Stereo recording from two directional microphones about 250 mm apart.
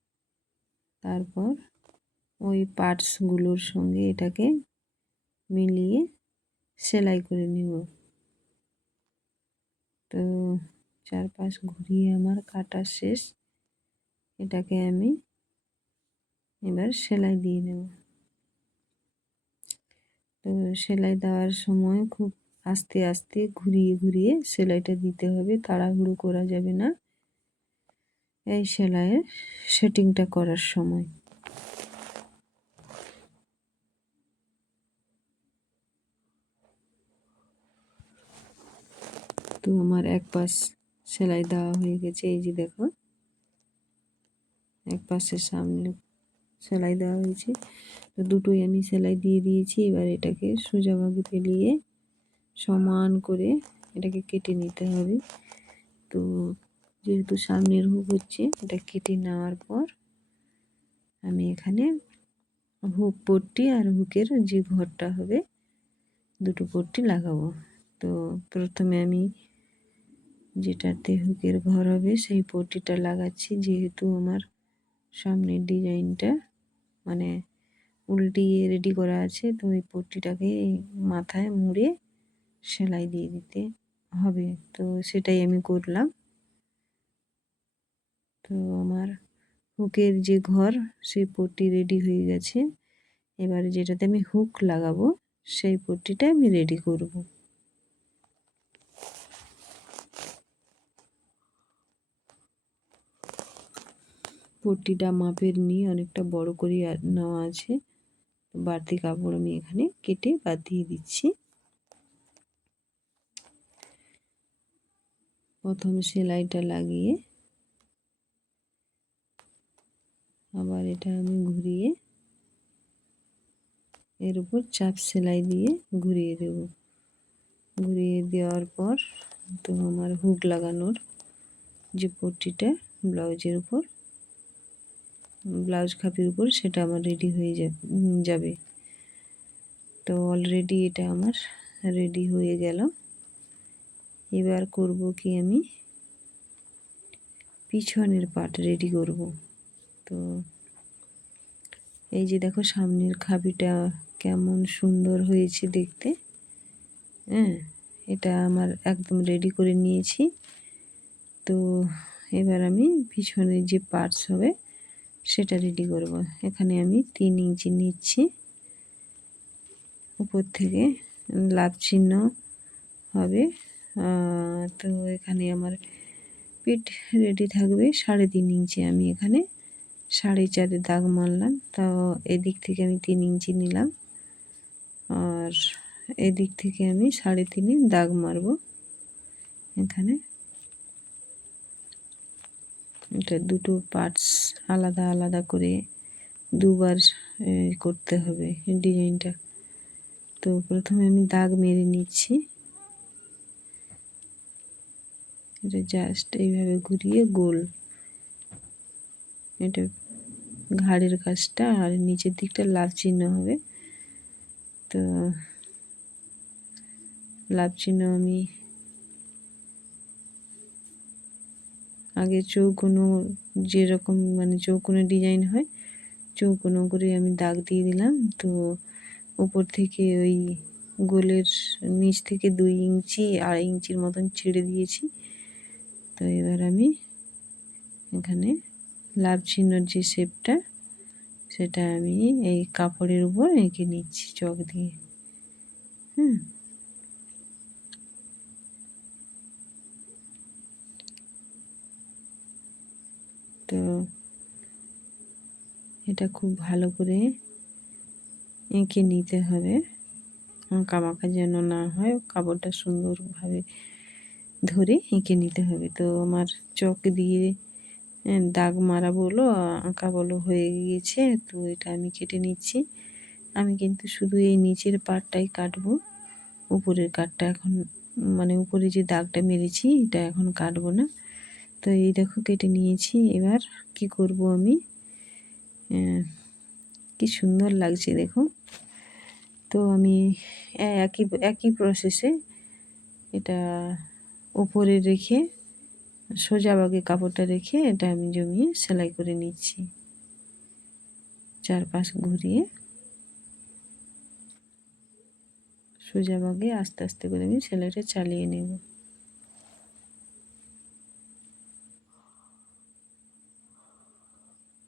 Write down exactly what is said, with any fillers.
তারপর ওই পার্টসগুলোর সঙ্গে এটাকে মিলিয়ে সেলাই করে নিব। তো চারপাশ ঘুরিয়ে আমার কাটা শেষ। এটাকে আমি এবার সেলাই দিয়ে নেব। তো সেলাই দেওয়ার সময় খুব আস্তে আস্তে ঘুরিয়ে ঘুরিয়ে সেলাইটা দিতে হবে, তাড়াহুড়ো করা যাবে না এই সেলাইয়ের সেটিংটা করার সময়। তো আমার এক পাশ সেলাই দেওয়া হয়ে গেছে, এই যে দেখো এক পাশের সামনে সেলাই দেওয়া হয়েছে। তো দুটোই আমি সেলাই দিয়ে দিয়েছি। এবার এটাকে সোজা ভাগে ফেলিয়ে সমান করে এটাকে কেটে নিতে হবে। তো যেহেতু সামনের হুক হচ্ছে, এটা কেটে নেওয়ার পর আমি এখানে হুক পট্টি আর হুকের যে ঘরটা হবে দুটো পট্টি লাগাবো। তো প্রথমে আমি যেটাতে হুকের ঘর হবে সেই পট্টিটা লাগাচ্ছি। যেহেতু আমার সামনের ডিজাইনটা মানে উল্টিয়ে রেডি করা আছে, তো এই পট্টিটাকে মাথায় মুড়ে সেলাই দিয়ে দিতে হবে। তো সেটাই আমি করলাম। তো আমার হুকের যে ঘর সেই পট্টি রেডি হয়ে গেছে। এবারে যেটাতে আমি হুক লাগাবো সেই পট্টিটা আমি রেডি করব। পট্টিটা মাপের নিয়ে অনেকটা বড় করে নেওয়া আছে। বাড়তি কাপড় আমি এখানে কেটে বাদ দিয়ে দিচ্ছি। প্রথম সেলাইটা লাগিয়ে আবার এটা আমি ঘুরিয়ে এর উপর চাপ সেলাই দিয়ে ঘুরিয়ে দেব। ঘুরিয়ে দেওয়ার পর তো আমার হুক লাগানোর যে পট্টিটা ব্লাউজের উপর ব্লাউজ খাপির উপর সেটা আমার রেডি হয়ে যাবে। তো অলরেডি এটা আমার রেডি হয়ে গেল। এবার করব কি, আমি পিছনের পার্ট রেডি করব। তো এই যে দেখো সামনের খাপিটা কেমন সুন্দর হয়েছে দেখতে। হ্যাঁ, এটা আমার একদম রেডি করে নিয়েছি। তো এবার আমি পিছনের যে পার্টস হবে সেটা রেডি করব। এখানে আমি তিন ইঞ্চি নিচ্ছি, উপর থেকে লাভ চিহ্ন হবে। তো এখানে আমার পিঠ রেডি থাকবে সাড়ে তিন ইঞ্চি, আমি এখানে সাড়ে চারে দাগ মারলাম। তো এদিক থেকে আমি তিন ইঞ্চি নিলাম আর এদিক থেকে আমি সাড়ে তিনে দাগ মারব। এখানে এটা দুটো পার্টস আলাদা আলাদা করে দুবার করতে হবে ডিজাইনটা। তো প্রথমে আমি দাগ মেরে নিচ্ছি, এটা জাস্ট এইভাবে ঘুরিয়ে গোল, এটা ঘাড়ের কাজটা আর নিচের দিকটা লাভ চিহ্ন হবে। তো লাভ চিহ্ন আমি আগে চৌকোনো যেরকম মানে চৌকোনো ডিজাইন হয় চৌকোনো করে আমি দাগ দিয়ে দিলাম। তো উপর থেকে ওই গোলের নিচ থেকে দুই ইঞ্চি আড়াই ইঞ্চির মতন ছেড়ে দিয়েছি। তো এবার আমি এখানে লাভ চিহ্নর যে শেপটা সেটা আমি এই কাপড়ের উপর এঁকে নিচ্ছি চক দিয়ে। হুম তো এটা খুব ভালো করে এঁকে নিতে হবে, আঁকা মাখা যেন না হয়, কাপড়টা সুন্দরভাবে ধরে এঁকে নিতে হবে। তো আমার চক দিয়ে দাগ মারা বলো আঁকা বলো হয়ে গিয়েছে। তো এটা আমি কেটে নিচ্ছি। আমি কিন্তু শুধু এই নিচের পার্টটাই কাটবো, উপরের কাটটা এখন মানে উপরে যে দাগটা মেরেছি এটা এখন কাটবো না। তো এই দেখো কেটে নিয়েছি। এবার কি করব আমি, কি সুন্দর লাগছে দেখো। তো আমি একই একই প্রসেসে এটা উপরে রেখে সোজা বাগে কাপড়টা রেখে এটা আমি জমিয়ে সেলাই করে নিচ্ছি চারপাশ ঘুরিয়ে। সোজা বাগে আস্তে আস্তে করে আমি সেলাইটা চালিয়ে নেব।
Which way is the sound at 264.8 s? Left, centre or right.
Centre.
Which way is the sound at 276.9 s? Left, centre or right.
Centre.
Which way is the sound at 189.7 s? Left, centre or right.
Centre.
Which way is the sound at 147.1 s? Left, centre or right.
Centre.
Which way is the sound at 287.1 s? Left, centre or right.
Centre.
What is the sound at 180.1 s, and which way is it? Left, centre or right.
Speech, centre.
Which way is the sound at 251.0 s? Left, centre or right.
Centre.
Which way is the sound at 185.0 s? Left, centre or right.
Centre.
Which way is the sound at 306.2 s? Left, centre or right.
Centre.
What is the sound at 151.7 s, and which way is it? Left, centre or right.
Speech, centre.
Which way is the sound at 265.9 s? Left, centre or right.
Centre.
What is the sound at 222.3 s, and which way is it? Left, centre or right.
Speech, centre.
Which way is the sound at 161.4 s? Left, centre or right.
Centre.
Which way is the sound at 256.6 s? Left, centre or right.
Centre.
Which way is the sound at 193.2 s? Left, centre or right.
Centre.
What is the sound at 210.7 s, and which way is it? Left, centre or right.
Speech, centre.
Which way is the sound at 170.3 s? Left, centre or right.
Centre.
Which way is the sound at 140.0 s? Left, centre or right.
Centre.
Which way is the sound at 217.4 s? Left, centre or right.
Centre.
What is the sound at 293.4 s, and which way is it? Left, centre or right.
Speech, centre.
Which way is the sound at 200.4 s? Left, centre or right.
Centre.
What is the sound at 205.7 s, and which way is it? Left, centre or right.
Speech, centre.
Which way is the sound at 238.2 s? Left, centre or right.
Centre.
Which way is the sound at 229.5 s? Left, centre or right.
Centre.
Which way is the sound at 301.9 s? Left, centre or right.
Centre.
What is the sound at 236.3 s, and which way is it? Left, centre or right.
Speech, centre.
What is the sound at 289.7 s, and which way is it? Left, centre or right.
Speech, centre.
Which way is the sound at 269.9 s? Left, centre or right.
Centre.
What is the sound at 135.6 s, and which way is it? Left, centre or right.
Speech, centre.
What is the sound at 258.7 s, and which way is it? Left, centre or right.
Speech, centre.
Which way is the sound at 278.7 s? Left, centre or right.
Centre.